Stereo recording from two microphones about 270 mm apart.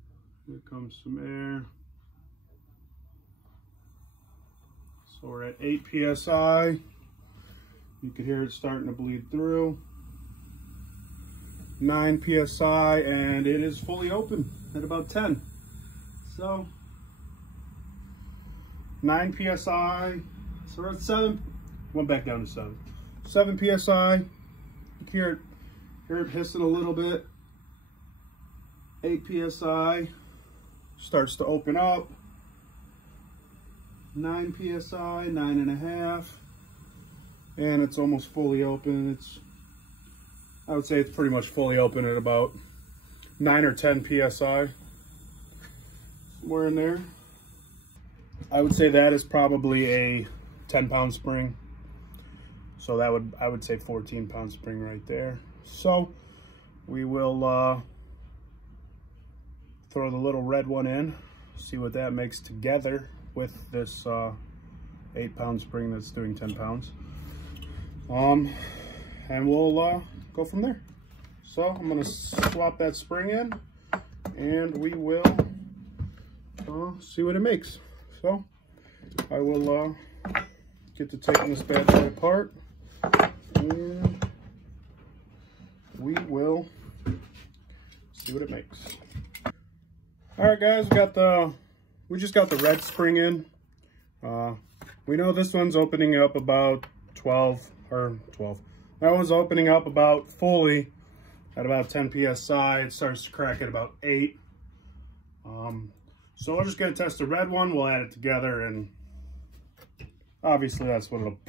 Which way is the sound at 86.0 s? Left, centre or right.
Centre.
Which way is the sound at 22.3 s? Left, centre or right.
Centre.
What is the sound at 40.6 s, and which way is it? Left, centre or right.
Speech, centre.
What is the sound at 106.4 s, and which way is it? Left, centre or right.
Speech, centre.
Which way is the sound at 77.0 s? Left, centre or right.
Centre.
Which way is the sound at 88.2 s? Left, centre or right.
Centre.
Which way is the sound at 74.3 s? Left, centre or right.
Centre.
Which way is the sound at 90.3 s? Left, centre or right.
Centre.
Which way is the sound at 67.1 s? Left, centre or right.
Centre.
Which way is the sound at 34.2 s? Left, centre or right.
Centre.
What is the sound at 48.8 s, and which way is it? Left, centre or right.
A man's voice, centre.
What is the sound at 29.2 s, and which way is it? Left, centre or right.
Speech, centre.